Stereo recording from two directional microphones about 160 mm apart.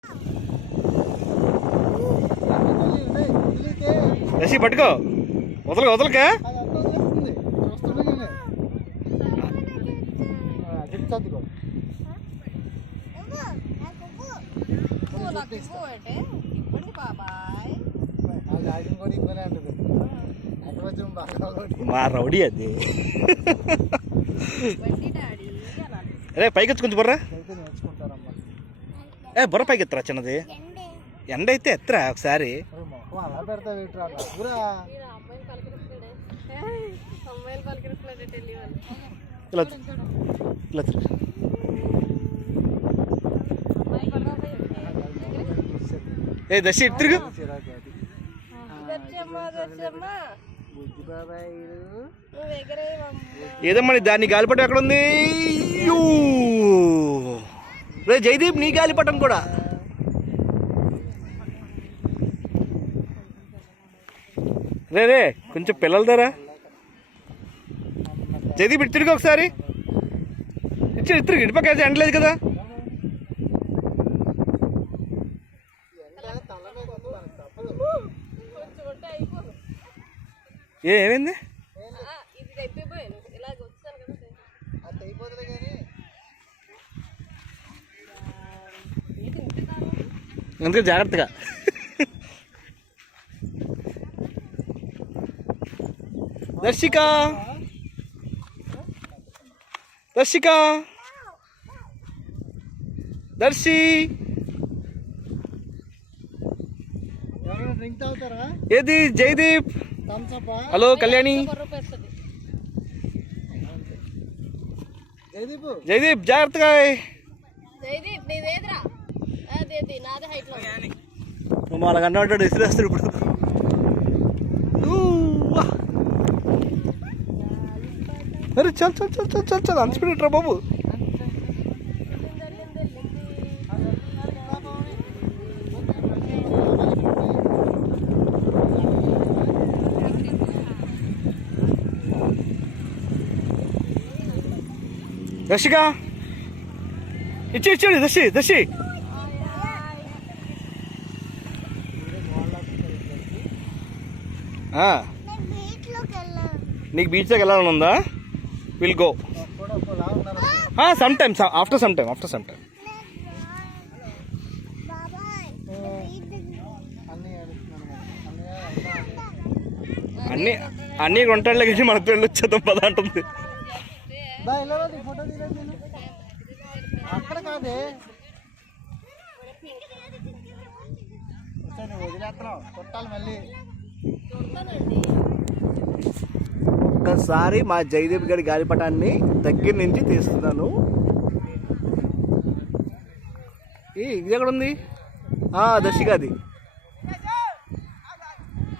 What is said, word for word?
రసి పట్టుకో, వదలక వదలక మా రౌడీ అది. అరే పైకి కొంచెం బొర్రా, ఏ బొర్ర పైకి ఎత్తరా చిన్నది. ఎండ అయితే ఎత్తరా ఒకసారి. ఇలా ఇలా ఏ దశ తిరుగు. ఏదమ్మా దాన్ని గాలిపటం ఎక్కడ ఉంది? రే జయదీప్ నీ గాలిపటం కూడా. రే రే కొంచెం పిల్లల ధర జయదీప్ ఇటు తిరిగి ఒకసారి. ఇచ్చి ఇటు తిరిగి, ఇటుపక్క ఎండలేదు కదా. ఏ ఏమైంది? అందుకే జాగ్రత్తగా. దర్శిక దర్శిక దర్శి ఏది జయదీప్. హలో కళ్యాణి. జయదీప్ జాగ్రత్తగా. నువ్వు వాళ్ళ కన్నవాడు ఇసిరేస్తాడు ఇప్పుడు. అరే చల్ చల్ చల్ చల్ చల్ చల్ అన్స్పీడ్ రా బాబు. దర్శిక ఇచ్చి ఇచ్చాడు. దర్శి దర్శి నీకు బీచ్లోకి వెళ్ళాలని ఉందా? Will go some time, after some time after some time. అన్నీ అన్నీ కొంటాళ్ళకి మనతో వెళ్ళి వచ్చేద్దాం పద అంటుంది. అక్కడ కాదే వదిలేస్తున్నావు, కొట్టాలి మళ్ళీ. ఒక్కసారి మా జయదీప్ గారి గాలిపటాన్ని దగ్గర నుంచి తీస్తున్నాను. ఇది ఎక్కడ ఉంది? దర్శిక అది.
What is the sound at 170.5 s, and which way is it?
Speech, 10° right (ahead or behind).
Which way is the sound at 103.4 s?
5° right (ahead or behind).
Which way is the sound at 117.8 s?
40° right (ahead or behind).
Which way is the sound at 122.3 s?
15° right (ahead or behind).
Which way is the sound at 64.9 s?
10° right (ahead or behind).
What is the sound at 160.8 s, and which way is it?
Speech, 5° right (ahead or behind).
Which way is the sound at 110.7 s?
5° right (ahead or behind).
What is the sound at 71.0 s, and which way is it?
Speech, 10° right (ahead or behind).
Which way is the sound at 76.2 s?
25° right (ahead or behind).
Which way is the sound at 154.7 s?
25° right (ahead or behind).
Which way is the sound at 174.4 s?
20° left (ahead or behind).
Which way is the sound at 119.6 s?
90° right.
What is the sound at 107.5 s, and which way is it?
Vehicle, 50° left (ahead or behind).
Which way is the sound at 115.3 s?
20° left (ahead or behind).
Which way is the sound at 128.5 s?
20° right (ahead or behind).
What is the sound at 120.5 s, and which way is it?
Speech, 20° right (ahead or behind).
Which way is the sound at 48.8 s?
20° left (ahead or behind).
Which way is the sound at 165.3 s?
40° left (ahead or behind).